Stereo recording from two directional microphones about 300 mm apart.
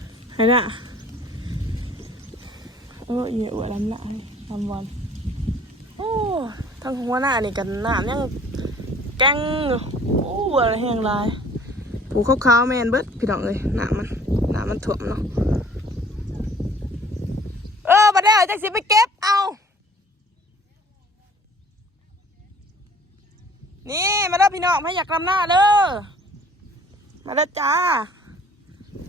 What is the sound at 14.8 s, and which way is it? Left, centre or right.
Speech, centre.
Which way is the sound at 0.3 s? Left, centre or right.
Centre.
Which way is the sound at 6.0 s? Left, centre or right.
Centre.